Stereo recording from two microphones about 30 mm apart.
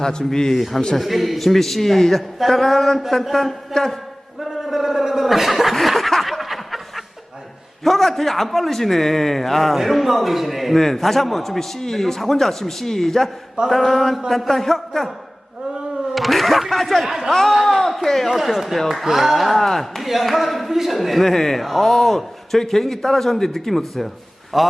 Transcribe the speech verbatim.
자, 준비, 감사. 준비, 시작. 따라란, 딴, 딴, 딴. 혀가 되게 안 빠르시네. 아. 대롱나오 계시네. 네, 다시 한 번 준비, 시작. 혼자 준비, 시작. 따라란, 딴, 딴, 혀, 딴. 아, 오케이, 오케이, 오케이, 오케이. 아, 이게 혀가 좀 풀리셨네. 네. 어, 저희 개인기 따라하셨는데 느낌 어떠세요? 아.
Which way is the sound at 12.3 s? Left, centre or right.
Centre.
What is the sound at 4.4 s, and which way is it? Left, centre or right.
Laughter, centre.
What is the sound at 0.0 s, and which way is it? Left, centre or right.
A man's voice, left.